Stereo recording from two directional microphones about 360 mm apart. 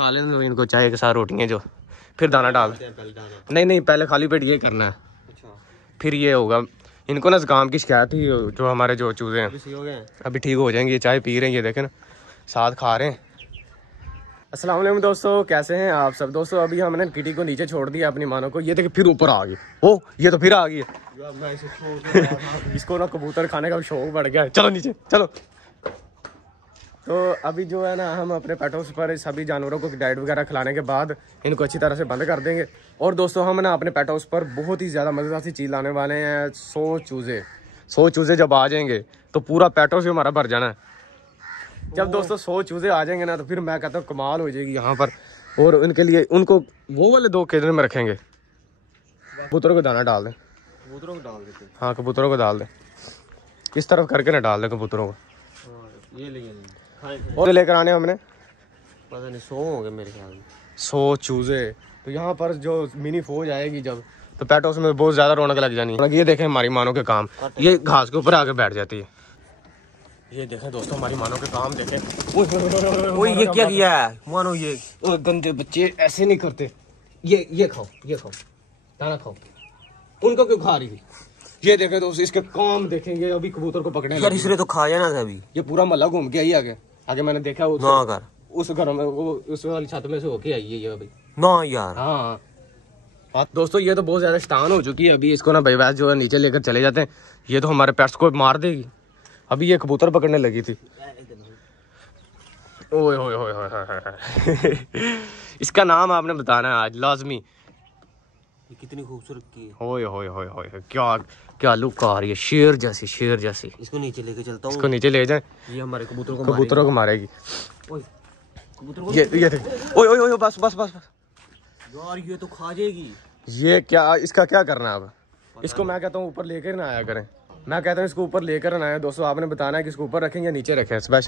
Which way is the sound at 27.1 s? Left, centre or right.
Centre.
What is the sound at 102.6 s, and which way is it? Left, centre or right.
Speech, centre.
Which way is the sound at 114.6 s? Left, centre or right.
Centre.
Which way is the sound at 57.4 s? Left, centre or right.
Centre.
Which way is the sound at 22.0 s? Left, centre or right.
Centre.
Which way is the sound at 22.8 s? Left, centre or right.
Centre.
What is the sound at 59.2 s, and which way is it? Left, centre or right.
Speech, centre.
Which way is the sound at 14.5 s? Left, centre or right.
Centre.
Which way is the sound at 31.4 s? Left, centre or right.
Centre.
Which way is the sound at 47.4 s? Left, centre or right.
Centre.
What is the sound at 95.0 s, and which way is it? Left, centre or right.
Speech, centre.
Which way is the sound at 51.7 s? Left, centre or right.
Centre.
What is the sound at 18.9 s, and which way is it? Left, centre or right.
Speech, centre.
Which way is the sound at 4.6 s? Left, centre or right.
Centre.